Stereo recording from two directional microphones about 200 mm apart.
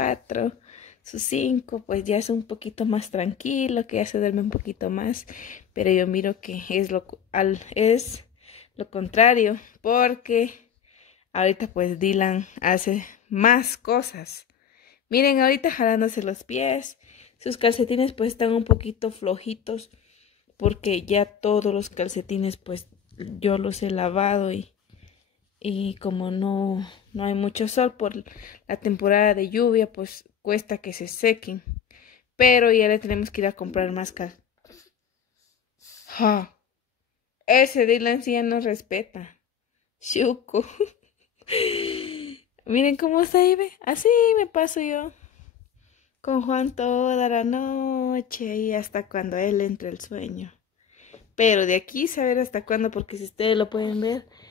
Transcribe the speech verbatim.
cuatro, sus cinco, pues ya es un poquito más tranquilo, que ya se duerme un poquito más. Pero yo miro que es lo, al, es lo contrario, porque ahorita pues Dylan hace más cosas. Miren, ahorita jalándose los pies. Sus calcetines pues están un poquito flojitos, porque ya todos los calcetines pues yo los he lavado y, y como no, no hay mucho sol por la temporada de lluvia, pues cuesta que se sequen. Pero ya le tenemos que ir a comprar más cal. Oh, ese Dylan sí ya no respeta. Chuco. Miren cómo se ve. Así me paso yo con Juan toda la noche y hasta cuando él entre el sueño. Pero de aquí saber hasta cuándo, porque si ustedes lo pueden ver,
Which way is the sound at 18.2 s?
30° left (ahead or behind).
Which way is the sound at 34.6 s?
15° left (ahead or behind).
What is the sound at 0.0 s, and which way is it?
Speech, 40° left (ahead or behind).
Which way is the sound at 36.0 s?
45° left (ahead or behind).